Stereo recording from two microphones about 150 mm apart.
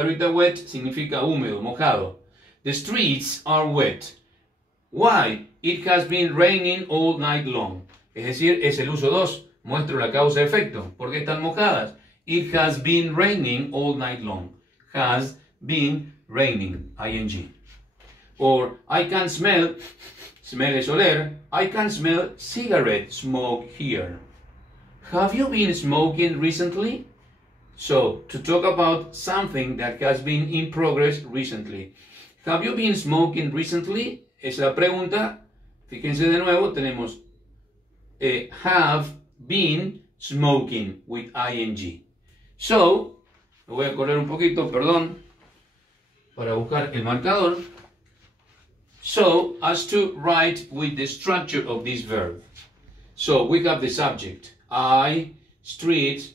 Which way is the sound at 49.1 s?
15° right (ahead or behind).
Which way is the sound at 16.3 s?
15° right (ahead or behind).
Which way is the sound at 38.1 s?
20° right (ahead or behind).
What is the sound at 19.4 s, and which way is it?
Speech, 20° right (ahead or behind).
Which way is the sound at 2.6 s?
15° right (ahead or behind).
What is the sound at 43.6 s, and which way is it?
Speech, 20° right (ahead or behind).